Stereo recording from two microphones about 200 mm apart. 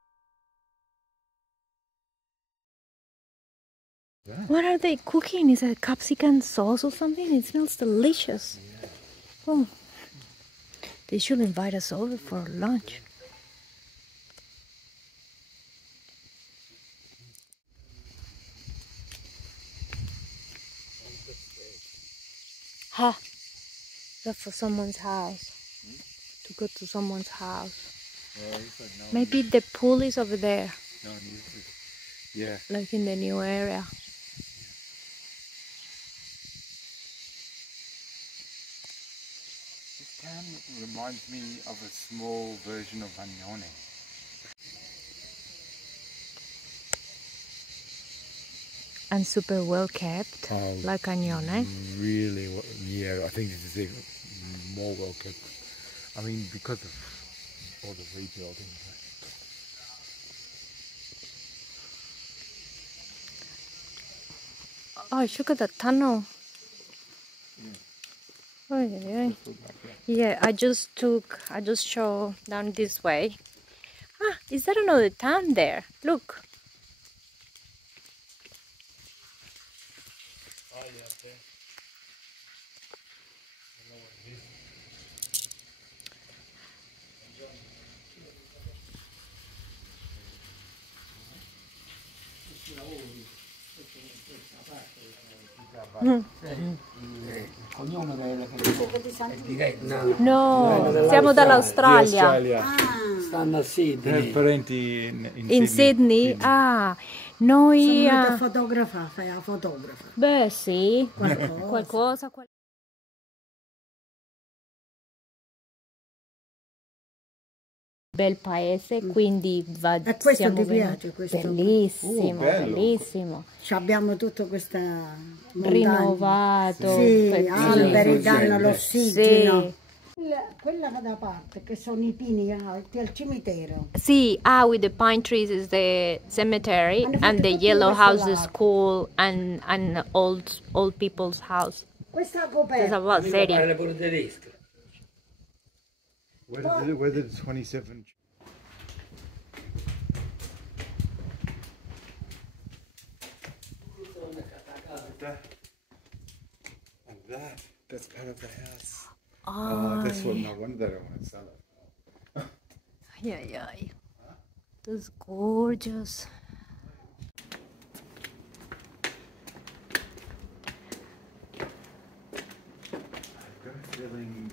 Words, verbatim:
What are they cooking? Is it capsicum sauce or something? It smells delicious. Oh, they should invite us over for lunch. Ha! That's for someone's house. To go to someone's house. Well, like, no, maybe the pool is over there. No, yeah. Like in the new area. This town reminds me of a small version of Anyone. And super well kept, oh, like Anyone. Really, yeah, I think this is even more well kept. I mean, because of all the rebuilding. Oh, look at the tunnel. Yeah. Oh, yeah, yeah. Yeah, I just took, I just showed down this way. Ah, is that another town there? Look. Oh, yeah, there. I know what it is. No, siamo dall'Australia. Stanno a Sydney. Parenti in, in, in Sydney. Sydney? Ah, noi... Sono andata a fotografare, fai la fotografa. Beh, sì. Qualcosa. Qualcosa. Bel paese, quindi va, e questo ti piace? Questo? Bellissimo, uh, bellissimo. Ci abbiamo tutto questa montagna. Rinnovato, sì, alberi danno l'ossigeno. Sì. Quella da parte, che sono i pini alti al cimitero. Sì, ah, with the pine trees is the cemetery, and the yellow house is school and an old old people's house. Questa coperta. Questa serie. Where did, it, where did the twenty-seven... That, and that, that's part of the house. Oh, oh that's what, no wonder I want to sell it. Yeah, yeah. Huh? That's gorgeous. I've got a feeling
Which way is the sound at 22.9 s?
20° left (ahead or behind).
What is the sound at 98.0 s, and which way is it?
Speech, 30° right (ahead or behind).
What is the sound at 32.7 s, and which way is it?
Speech, centre (ahead or behind).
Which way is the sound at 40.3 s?
10° right (ahead or behind).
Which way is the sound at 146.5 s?
55° right (ahead or behind).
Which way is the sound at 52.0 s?
60° left (ahead or behind).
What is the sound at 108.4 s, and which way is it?
Speech, 60° left (ahead or behind).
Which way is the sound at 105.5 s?
Centre (ahead or behind).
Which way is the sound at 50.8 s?
5° right (ahead or behind).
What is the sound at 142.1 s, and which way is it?
A woman's voice, 50° right (ahead or behind).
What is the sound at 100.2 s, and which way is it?
A woman's voice, 5° right (ahead or behind).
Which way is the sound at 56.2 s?
15° left (ahead or behind).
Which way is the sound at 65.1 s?
Centre (ahead or behind).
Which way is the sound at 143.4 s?
35° right (ahead or behind).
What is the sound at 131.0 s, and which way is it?
A woman's voice, 45° right (ahead or behind).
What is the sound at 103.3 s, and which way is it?
Speech, 30° left (ahead or behind).